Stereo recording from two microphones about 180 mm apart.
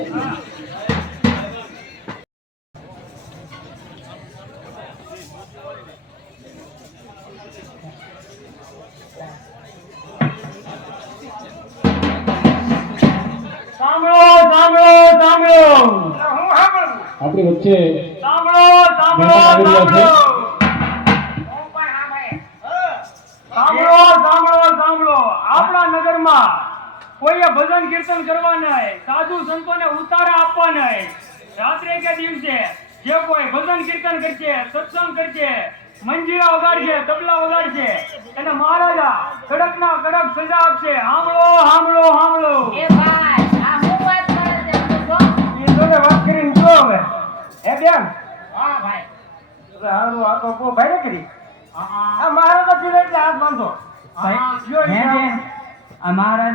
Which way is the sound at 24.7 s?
20° left (ahead or behind).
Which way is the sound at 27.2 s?
25° left (ahead or behind).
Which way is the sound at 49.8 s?
30° left (ahead or behind).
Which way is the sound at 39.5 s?
20° left (ahead or behind).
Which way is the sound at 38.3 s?
25° left (ahead or behind).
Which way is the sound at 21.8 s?
25° left (ahead or behind).